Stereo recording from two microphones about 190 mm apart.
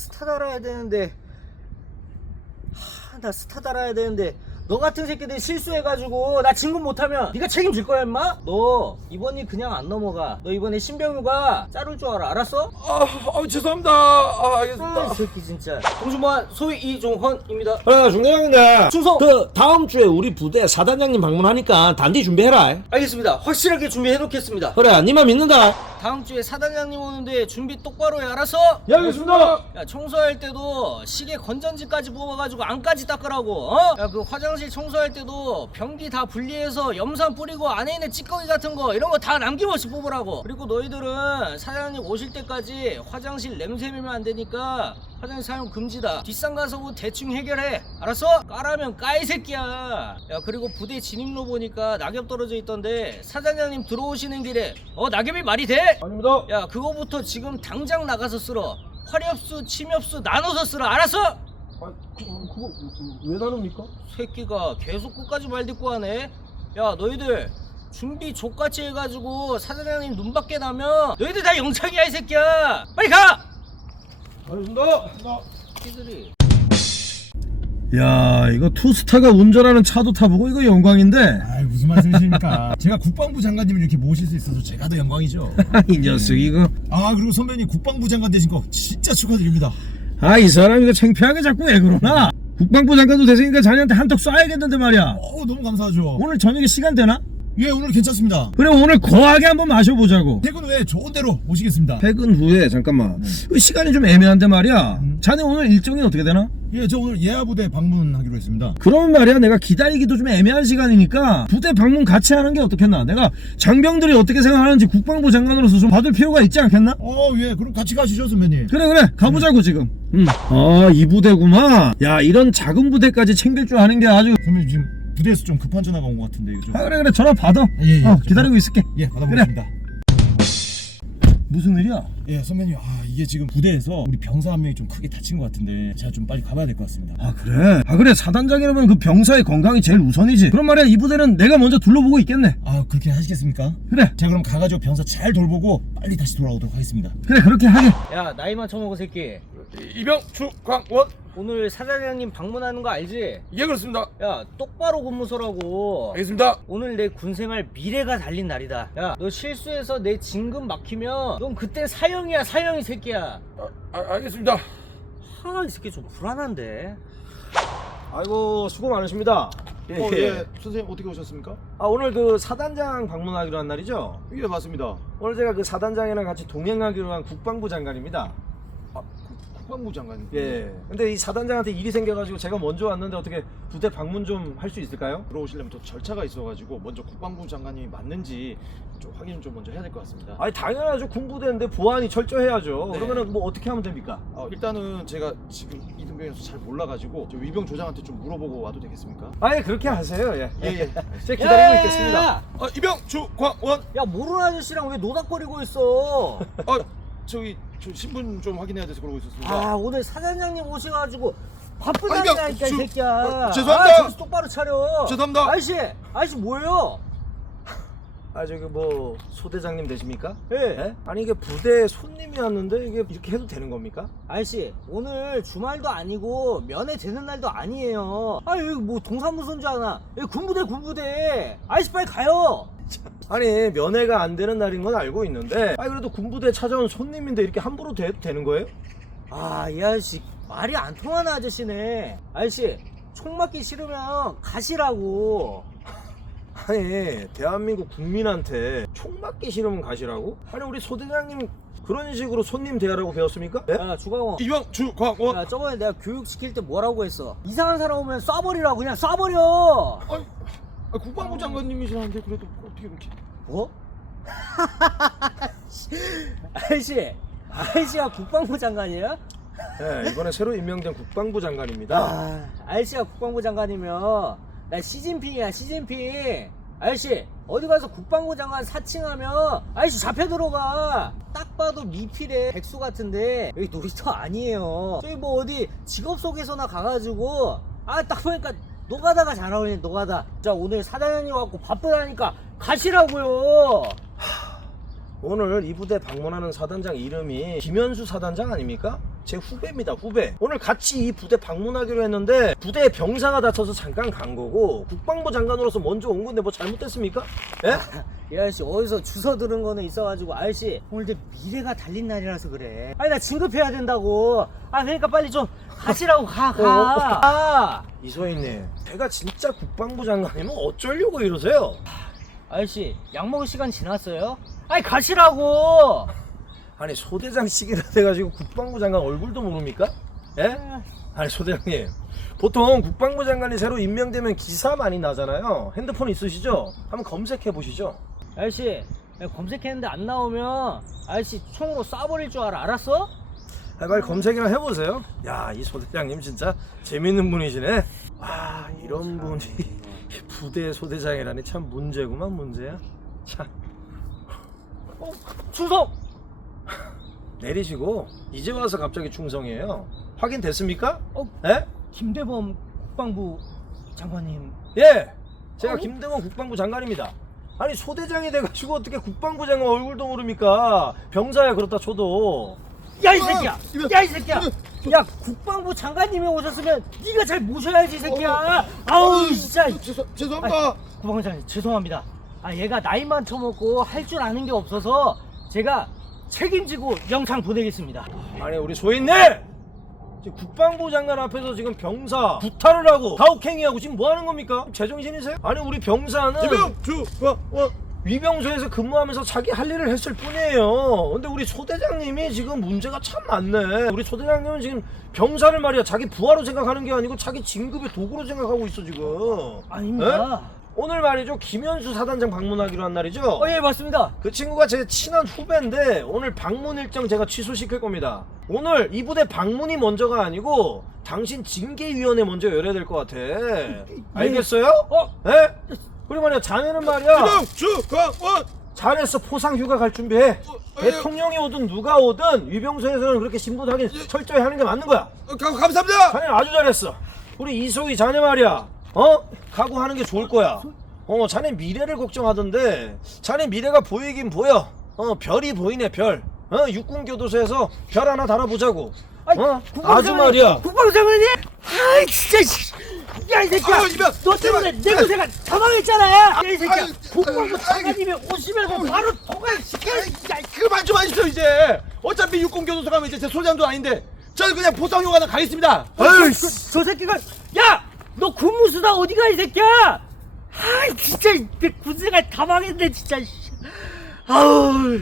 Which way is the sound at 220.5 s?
15° right (ahead or behind).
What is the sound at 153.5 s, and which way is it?
Speech, 10° right (ahead or behind).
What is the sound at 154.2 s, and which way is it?
Speech, 5° left (ahead or behind).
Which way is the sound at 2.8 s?
15° right (ahead or behind).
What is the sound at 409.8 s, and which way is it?
A man's voice, 10° right (ahead or behind).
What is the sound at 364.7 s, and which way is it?
Speech, 5° left (ahead or behind).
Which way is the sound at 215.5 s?
15° right (ahead or behind).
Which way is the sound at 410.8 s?
10° left (ahead or behind).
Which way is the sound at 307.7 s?
15° right (ahead or behind).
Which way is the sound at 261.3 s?
Centre (ahead or behind).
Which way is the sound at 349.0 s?
10° right (ahead or behind).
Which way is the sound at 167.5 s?
Centre (ahead or behind).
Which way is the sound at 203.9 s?
15° right (ahead or behind).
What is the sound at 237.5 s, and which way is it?
Speech, 10° left (ahead or behind).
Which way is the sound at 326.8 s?
10° left (ahead or behind).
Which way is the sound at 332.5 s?
10° left (ahead or behind).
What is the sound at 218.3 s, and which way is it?
Speech, 15° left (ahead or behind).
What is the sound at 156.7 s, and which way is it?
Speech, 10° left (ahead or behind).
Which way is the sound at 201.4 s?
45° right (ahead or behind).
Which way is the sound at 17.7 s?
30° right (ahead or behind).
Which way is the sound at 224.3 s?
15° right (ahead or behind).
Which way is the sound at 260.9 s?
Centre (ahead or behind).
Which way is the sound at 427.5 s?
Centre (ahead or behind).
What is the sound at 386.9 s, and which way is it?
A man's voice, 10° left (ahead or behind).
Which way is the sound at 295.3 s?
15° left (ahead or behind).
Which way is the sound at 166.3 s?
10° left (ahead or behind).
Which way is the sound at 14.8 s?
15° right (ahead or behind).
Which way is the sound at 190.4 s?
10° left (ahead or behind).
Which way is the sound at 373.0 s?
5° right (ahead or behind).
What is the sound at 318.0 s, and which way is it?
Speech, 15° left (ahead or behind).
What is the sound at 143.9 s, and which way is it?
Speech, 10° right (ahead or behind).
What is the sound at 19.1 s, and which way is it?
A man's voice, 30° right (ahead or behind).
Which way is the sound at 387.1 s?
10° right (ahead or behind).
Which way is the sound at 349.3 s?
10° left (ahead or behind).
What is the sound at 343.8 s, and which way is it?
Speech, 15° left (ahead or behind).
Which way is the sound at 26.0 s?
Centre (ahead or behind).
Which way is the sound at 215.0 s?
Centre (ahead or behind).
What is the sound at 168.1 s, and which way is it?
Speech, 25° left (ahead or behind).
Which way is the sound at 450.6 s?
10° right (ahead or behind).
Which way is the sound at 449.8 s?
20° left (ahead or behind).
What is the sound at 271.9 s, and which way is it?
A man's voice, 15° right (ahead or behind).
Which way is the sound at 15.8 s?
Centre (ahead or behind).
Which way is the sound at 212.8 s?
15° right (ahead or behind).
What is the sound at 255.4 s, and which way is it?
Speech, 15° right (ahead or behind).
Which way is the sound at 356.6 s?
10° left (ahead or behind).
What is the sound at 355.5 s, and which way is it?
Speech, 10° right (ahead or behind).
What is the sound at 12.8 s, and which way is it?
Speech, 5° left (ahead or behind).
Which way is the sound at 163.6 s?
10° right (ahead or behind).